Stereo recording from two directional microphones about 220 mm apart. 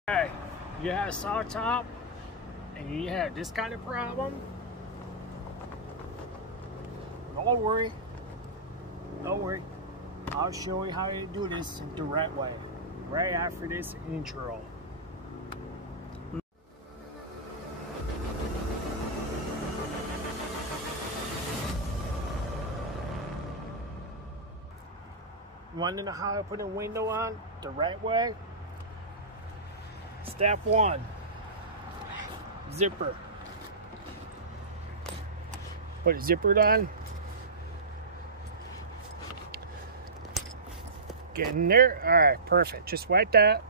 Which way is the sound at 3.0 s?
Centre (ahead or behind).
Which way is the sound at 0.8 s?
5° left (ahead or behind).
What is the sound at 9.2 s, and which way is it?
Speech, 15° right (ahead or behind).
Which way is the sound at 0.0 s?
5° left (ahead or behind).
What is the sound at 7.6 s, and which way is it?
Speech, 20° right (ahead or behind).